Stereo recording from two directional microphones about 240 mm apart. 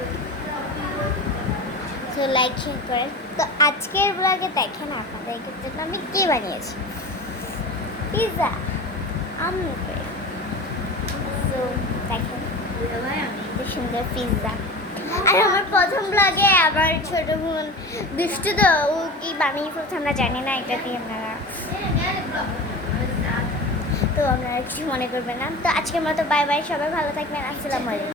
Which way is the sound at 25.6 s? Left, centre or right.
Centre.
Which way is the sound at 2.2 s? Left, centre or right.
Centre.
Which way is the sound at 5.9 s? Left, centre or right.
Centre.